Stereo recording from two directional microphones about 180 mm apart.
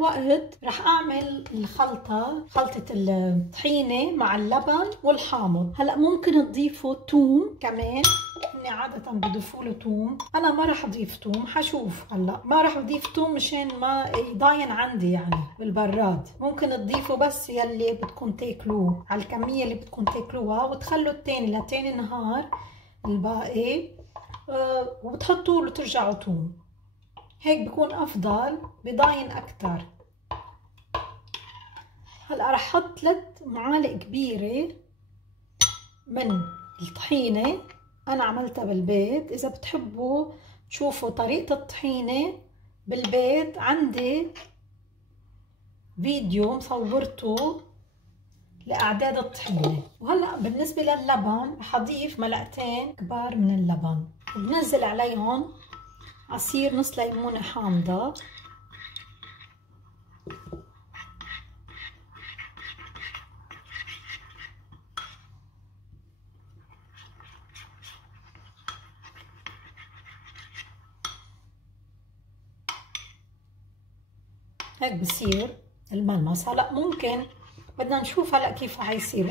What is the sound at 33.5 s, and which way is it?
A woman's voice, 40° right (ahead or behind).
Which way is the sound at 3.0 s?
35° right (ahead or behind).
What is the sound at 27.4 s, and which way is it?
A woman's voice, 45° right (ahead or behind).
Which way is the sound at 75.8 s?
40° right (ahead or behind).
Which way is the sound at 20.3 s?
45° right (ahead or behind).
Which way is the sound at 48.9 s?
45° right (ahead or behind).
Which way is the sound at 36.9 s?
40° right (ahead or behind).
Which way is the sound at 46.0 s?
40° right (ahead or behind).